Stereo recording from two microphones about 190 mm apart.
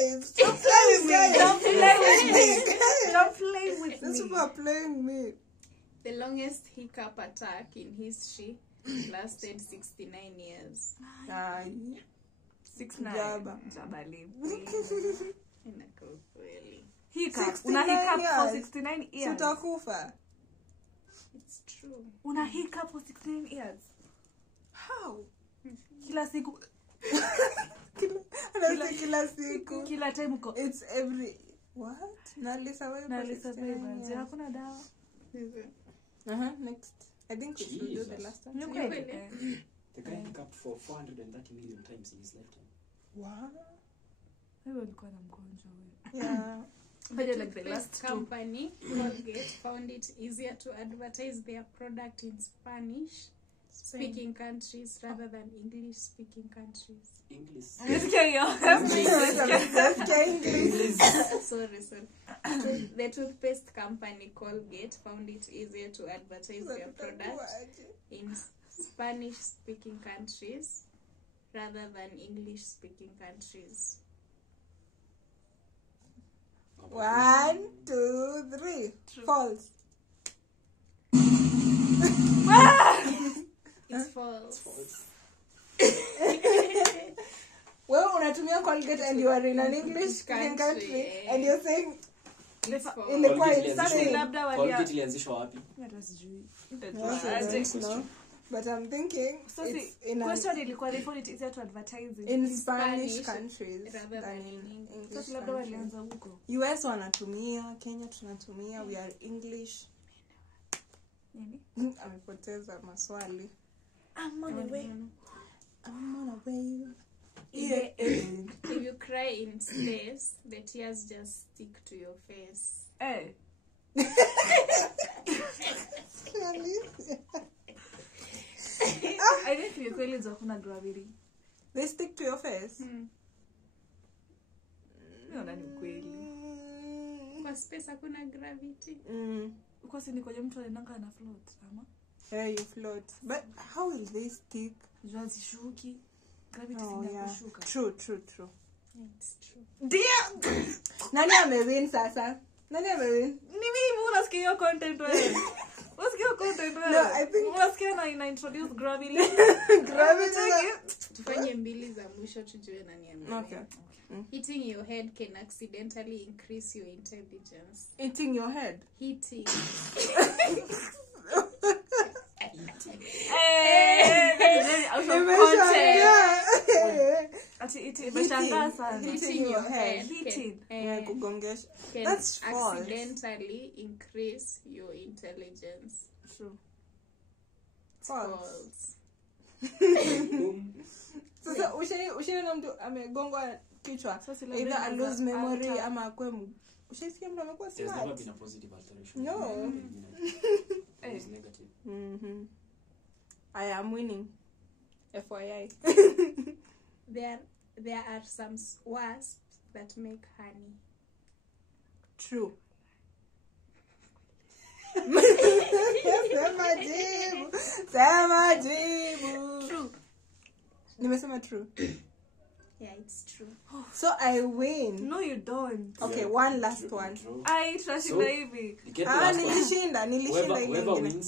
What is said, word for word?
Stop playing with me. Don't play with me. Don't play with me. These people are playing me. The longest hiccup attack in history lasted sixty-nine years. Uh, sixty-nine. Jaba. Jabali. Hiccup. Una hiccup for sixty-nine years. Sutakufa. It's true. Una hiccup for sixty-nine years. How? Kila siku. Kila kila siku. Kila time uko. It's every what? Nalisa wewe. Nalisa wewe. Hakuna dawa. Uh-huh. Next. I think we should do the last one. You can. The guy hiccuped for four hundred thirty million times in his lifetime. Wow. Wewe ulikuwa na mgonjwa wewe. Yeah. But like the last company, Colgate, found it easier to advertise their product in Spanish speaking countries rather than English speaking countries. English. Sorry, sorry. The toothpaste company Colgate found it easier to advertise their product in Spanish speaking countries rather than English speaking countries. One, two, three. True. False. It's false. It's false. Well, unatumia Colgate and you are in an English country, country and you're saying it's false. In the point, something labda walia. Colgate ilianzishwa wapi? Hata sijui. No. But I'm thinking so it's in question ilikuwa they found it easier to advertise in, in Spanish, Spanish countries rather than in English. So labda walianza huko. U S wanatumia, Kenya tunatumia, we are English. Nini? Amepoteza maswali. I'm on the way. I'm on the way. Yeah. If you cry in space, the tears just stick to your face. Hey. I think you call it Zakuna gravity. They stick to your face. Hmm. No, nani kweli. Kwa space hakuna gravity. Mm. Kwa sini kwa mtu ananga na float, ama? Yeah, you float. But how will they stick? Jwazi shuki. Gravity oh, yeah. Kushuka. True, true, true. Yeah, it's true. Dear! Nani amewin sasa? Nani amewin? Ni mimi unasikia hiyo content wewe. What's your content? No, I think what's can I introduce gravity? Gravity. Tufanye mbili za mwisho tujue nani anaenda. Okay. Mm. Hitting your head can accidentally increase your intelligence. Hitting your head. Hitting. Eh, very out of context. Ati iti bashanga sana. Hitting your head. Hitting. Yeah, kugongesha. That's false. Accidentally increase your intelligence. True. False. Sasa ushe ushe na mtu amegongwa kichwa. Either I lose memory ama akwe ushesikia mtu amekuwa smart. There's never been a positive alteration. No. It's negative. Mhm. I am winning. F Y I. There there are some wasps that make honey. True. Sema jibu. Sema jibu. True. Nimesema true. Yeah, it's true. So I win. No, you don't. Okay, yeah, one last true, one. True. I trust you, baby. Ah, nilishinda, nilishinda ile.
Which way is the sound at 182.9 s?
55° left (ahead or behind).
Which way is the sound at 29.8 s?
10° left (ahead or behind).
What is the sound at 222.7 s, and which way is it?
A woman's voice, 55° left (ahead or behind).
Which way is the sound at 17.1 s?
10° left (ahead or behind).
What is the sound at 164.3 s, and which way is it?
A woman's voice, 55° left (ahead or behind).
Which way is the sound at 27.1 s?
15° right (ahead or behind).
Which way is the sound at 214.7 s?
35° right (ahead or behind).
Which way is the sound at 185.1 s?
55° left (ahead or behind).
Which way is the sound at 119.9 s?
55° left (ahead or behind).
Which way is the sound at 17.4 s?
15° right (ahead or behind).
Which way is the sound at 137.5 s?
55° left (ahead or behind).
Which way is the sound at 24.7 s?
15° right (ahead or behind).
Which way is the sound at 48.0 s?
55° left (ahead or behind).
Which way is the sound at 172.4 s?
55° left (ahead or behind).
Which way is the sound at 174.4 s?
10° left (ahead or behind).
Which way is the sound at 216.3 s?
20° right (ahead or behind).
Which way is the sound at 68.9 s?
55° left (ahead or behind).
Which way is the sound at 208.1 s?
55° left (ahead or behind).